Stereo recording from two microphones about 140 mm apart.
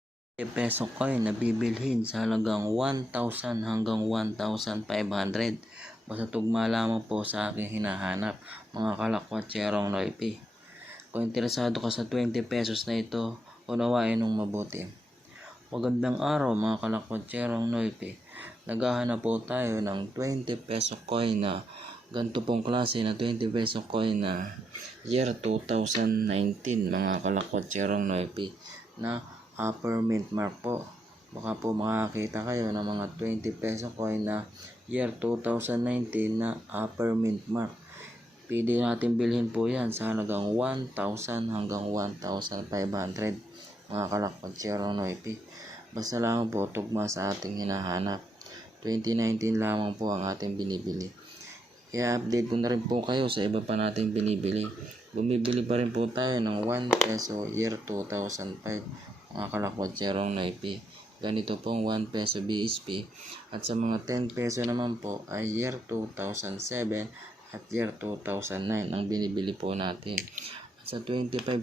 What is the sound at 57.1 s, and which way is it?
Speech, 25° right (ahead or behind).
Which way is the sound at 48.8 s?
25° right (ahead or behind).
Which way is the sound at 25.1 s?
50° right (ahead or behind).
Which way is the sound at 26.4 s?
70° right (ahead or behind).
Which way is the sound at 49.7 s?
30° right (ahead or behind).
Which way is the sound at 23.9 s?
35° right (ahead or behind).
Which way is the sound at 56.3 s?
35° right (ahead or behind).